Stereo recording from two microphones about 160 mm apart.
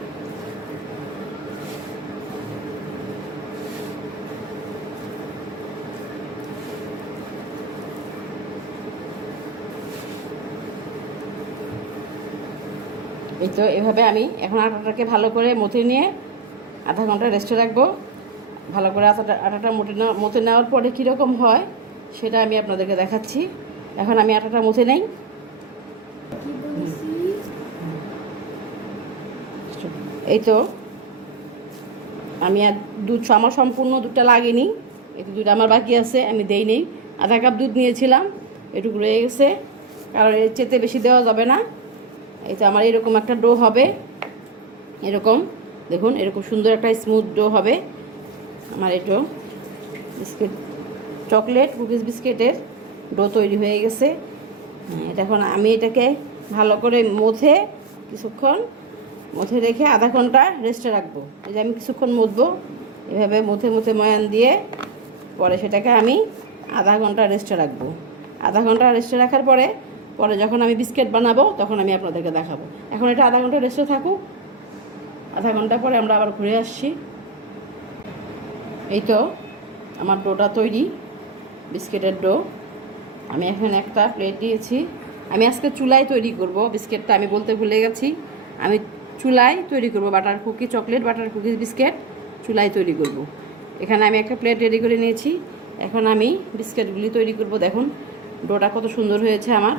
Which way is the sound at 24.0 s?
70° right (ahead or behind).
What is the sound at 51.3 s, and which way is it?
A woman's voice, 90° right.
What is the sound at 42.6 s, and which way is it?
Speech, 60° right (ahead or behind).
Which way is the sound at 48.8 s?
65° right (ahead or behind).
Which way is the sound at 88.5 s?
55° right (ahead or behind).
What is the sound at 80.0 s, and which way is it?
A woman's voice, 55° right (ahead or behind).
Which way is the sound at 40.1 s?
60° right (ahead or behind).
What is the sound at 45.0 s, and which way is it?
Speech, 60° right (ahead or behind).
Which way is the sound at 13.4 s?
80° right.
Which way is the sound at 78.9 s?
55° right (ahead or behind).